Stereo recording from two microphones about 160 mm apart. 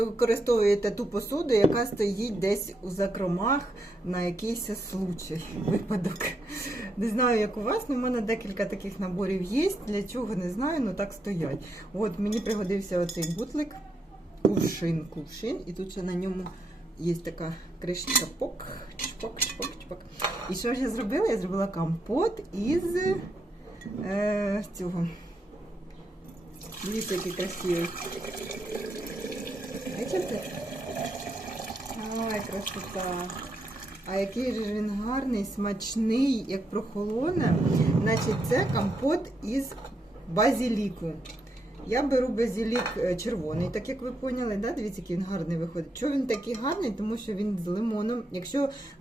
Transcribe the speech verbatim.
Використовуєте ту посуду, яка стоїть десь у закромах на якийсь случай, випадок. Не знаю, як у вас, але в мене декілька таких наборів є. Для чого, не знаю, але так стоять. От, мені пригодився оцей бутлик. Кувшин, кувшин. І тут ще на ньому є така кришечка. Пок, чпок, чпок, чпок. І що ж я зробила? Я зробила компот із е, цього. Дивіться, який красивий. Бачите? Ой, красота. А який же він гарний, смачний, як прохолоне. Значить, це компот із базиліку. Я беру базилік червоний, так як ви поняли, да? Дивіться, який він гарний виходить. Чого він такий гарний? Тому що він з лимоном. Якщо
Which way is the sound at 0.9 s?
20° left (ahead or behind).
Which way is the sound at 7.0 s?
20° left (ahead or behind).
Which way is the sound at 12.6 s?
25° left (ahead or behind).